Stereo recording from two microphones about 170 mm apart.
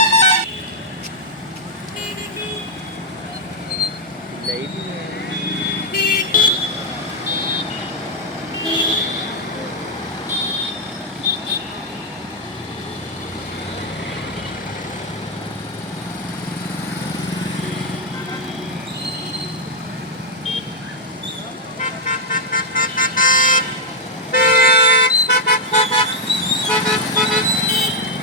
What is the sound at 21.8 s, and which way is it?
Vehicle, 50° left (ahead or behind).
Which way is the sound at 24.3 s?
60° left (ahead or behind).